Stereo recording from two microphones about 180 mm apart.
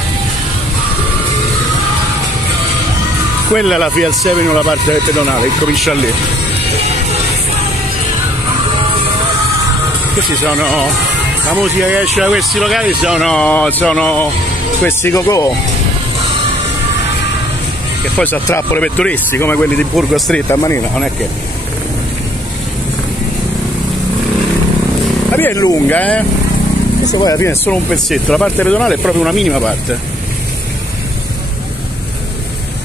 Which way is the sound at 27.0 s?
20° left (ahead or behind).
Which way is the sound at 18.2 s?
10° left (ahead or behind).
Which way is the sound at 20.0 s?
Centre (ahead or behind).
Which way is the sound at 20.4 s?
15° left (ahead or behind).